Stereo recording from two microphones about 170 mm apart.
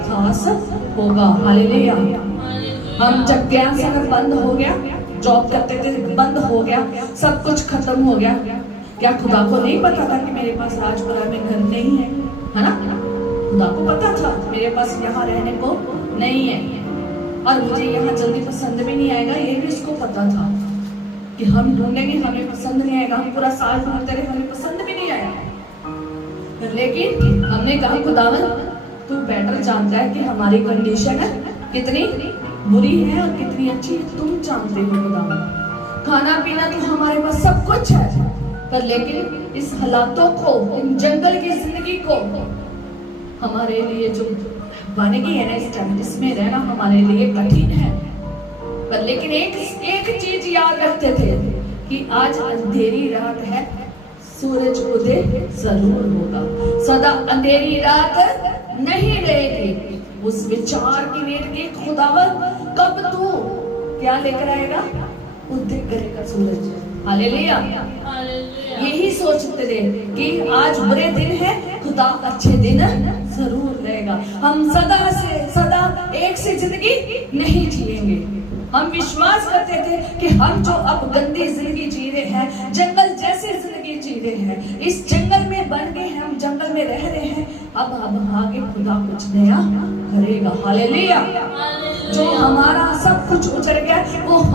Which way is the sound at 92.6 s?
40° left (ahead or behind).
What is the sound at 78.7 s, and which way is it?
A woman's voice, 40° left (ahead or behind).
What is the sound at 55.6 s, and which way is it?
A woman's voice, 40° left (ahead or behind).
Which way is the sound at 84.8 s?
40° left (ahead or behind).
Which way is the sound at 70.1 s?
40° left (ahead or behind).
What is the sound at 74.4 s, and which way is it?
A woman's voice, 40° left (ahead or behind).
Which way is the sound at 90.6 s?
40° left (ahead or behind).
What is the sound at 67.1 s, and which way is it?
A woman's voice, 40° left (ahead or behind).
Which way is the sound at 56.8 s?
40° left (ahead or behind).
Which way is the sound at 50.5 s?
40° left (ahead or behind).